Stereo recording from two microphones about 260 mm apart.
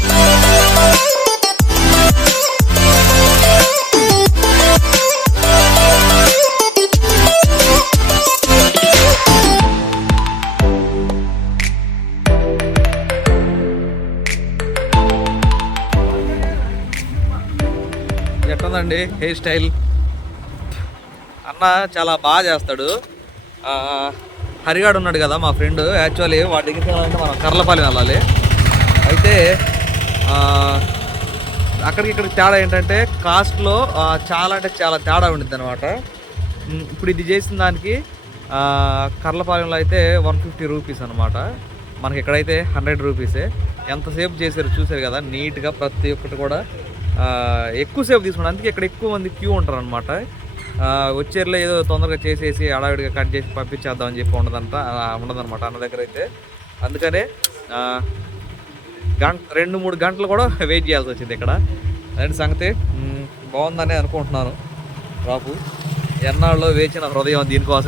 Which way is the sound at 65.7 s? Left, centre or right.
Left.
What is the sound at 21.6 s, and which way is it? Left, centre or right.
Speech, centre.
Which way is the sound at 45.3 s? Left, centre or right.
Centre.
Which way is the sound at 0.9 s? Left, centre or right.
Centre.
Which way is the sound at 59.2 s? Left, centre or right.
Centre.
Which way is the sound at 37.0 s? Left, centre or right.
Centre.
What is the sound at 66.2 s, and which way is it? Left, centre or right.
Speech, centre.